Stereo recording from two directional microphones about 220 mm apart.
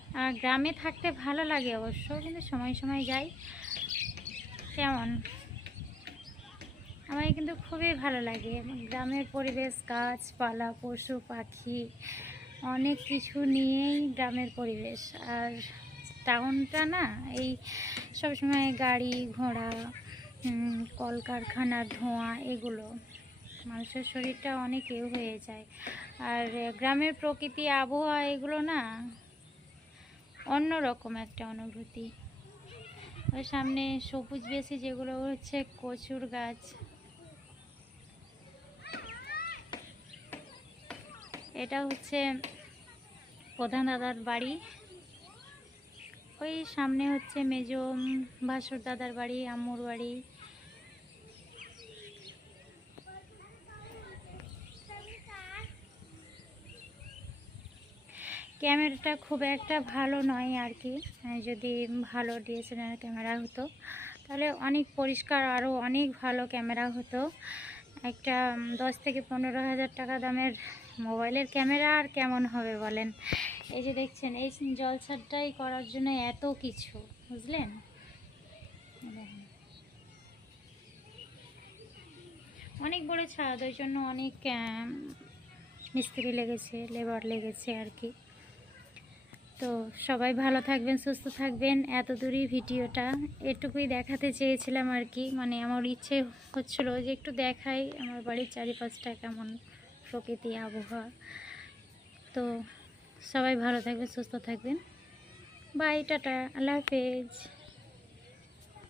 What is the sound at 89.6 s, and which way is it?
Speech, 5° right (ahead or behind).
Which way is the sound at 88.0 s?
15° left (ahead or behind).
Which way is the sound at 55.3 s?
Centre (ahead or behind).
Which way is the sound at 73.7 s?
25° left (ahead or behind).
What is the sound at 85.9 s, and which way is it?
Speech, 10° right (ahead or behind).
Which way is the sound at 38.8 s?
50° left (ahead or behind).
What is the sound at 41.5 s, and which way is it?
A woman's voice, centre (ahead or behind).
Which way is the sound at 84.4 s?
Centre (ahead or behind).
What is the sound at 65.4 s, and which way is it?
Speech, 10° right (ahead or behind).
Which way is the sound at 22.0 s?
5° right (ahead or behind).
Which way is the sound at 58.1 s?
5° right (ahead or behind).